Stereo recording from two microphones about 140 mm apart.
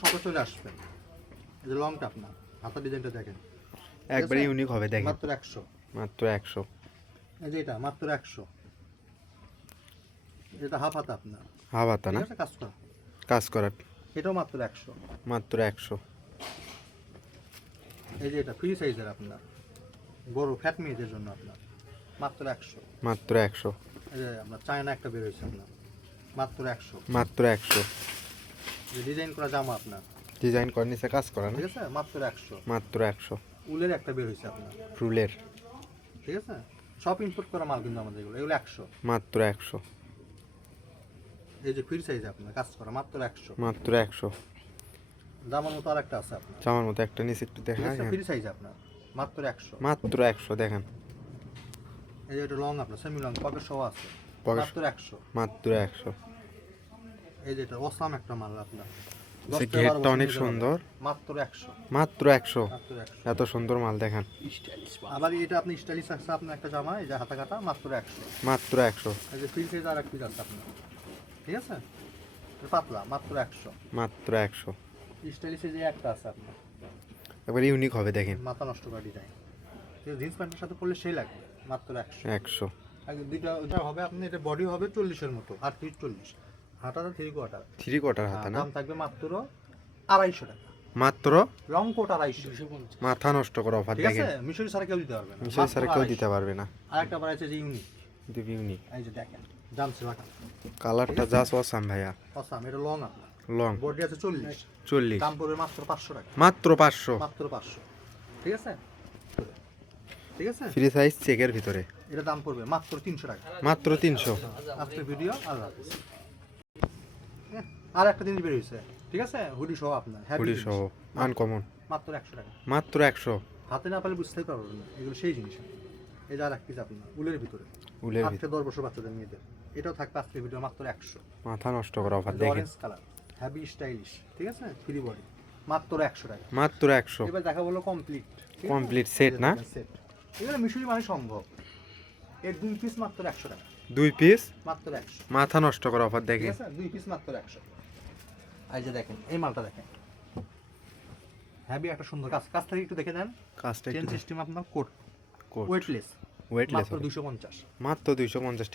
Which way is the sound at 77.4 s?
Centre (ahead or behind).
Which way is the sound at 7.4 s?
20° right (ahead or behind).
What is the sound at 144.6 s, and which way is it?
Speech, 20° left (ahead or behind).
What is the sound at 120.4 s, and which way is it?
A man's voice, centre (ahead or behind).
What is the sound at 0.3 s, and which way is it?
Speech, 5° right (ahead or behind).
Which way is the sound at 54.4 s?
5° left (ahead or behind).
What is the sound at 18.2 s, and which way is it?
Speech, 15° right (ahead or behind).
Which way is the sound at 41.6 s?
5° right (ahead or behind).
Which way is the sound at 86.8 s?
20° right (ahead or behind).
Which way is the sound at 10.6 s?
15° right (ahead or behind).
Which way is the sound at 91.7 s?
20° right (ahead or behind).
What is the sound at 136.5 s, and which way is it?
Speech, centre (ahead or behind).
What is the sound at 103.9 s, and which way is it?
Speech, 20° right (ahead or behind).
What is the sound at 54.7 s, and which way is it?
A man's voice, 10° right (ahead or behind).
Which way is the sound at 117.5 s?
15° right (ahead or behind).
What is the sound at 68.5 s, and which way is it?
Speech, centre (ahead or behind).